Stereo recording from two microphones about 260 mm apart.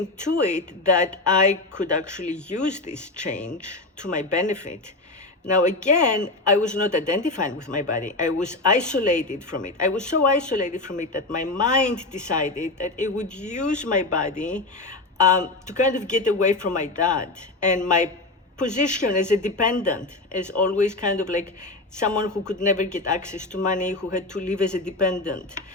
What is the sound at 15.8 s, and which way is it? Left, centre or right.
Speech, left.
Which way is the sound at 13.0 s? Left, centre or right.
Left.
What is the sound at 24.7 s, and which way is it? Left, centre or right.
A man's voice, centre.